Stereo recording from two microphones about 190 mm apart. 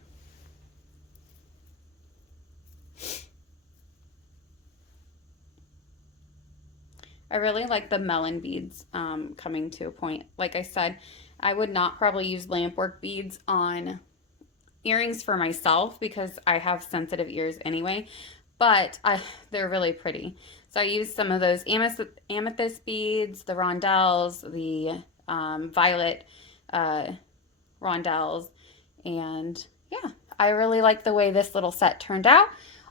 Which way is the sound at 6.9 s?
30° left (ahead or behind).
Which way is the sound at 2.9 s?
35° left (ahead or behind).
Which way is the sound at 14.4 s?
30° left (ahead or behind).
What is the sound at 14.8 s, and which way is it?
A woman's voice, 35° left (ahead or behind).